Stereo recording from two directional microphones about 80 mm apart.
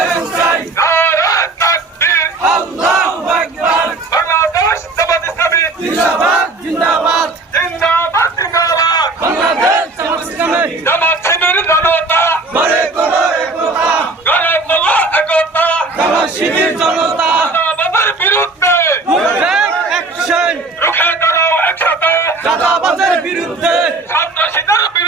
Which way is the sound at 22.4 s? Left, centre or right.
Centre.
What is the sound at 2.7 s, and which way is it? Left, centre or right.
Battle cry, centre.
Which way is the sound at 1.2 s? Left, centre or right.
Left.